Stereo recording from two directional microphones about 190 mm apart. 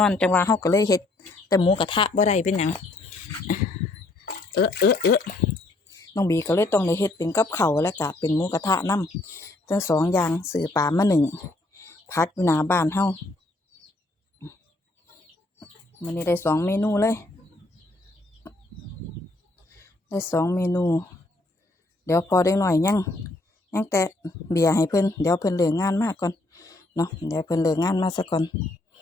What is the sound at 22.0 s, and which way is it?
Speech, 15° left (ahead or behind).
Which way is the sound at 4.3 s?
55° left (ahead or behind).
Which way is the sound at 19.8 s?
15° left (ahead or behind).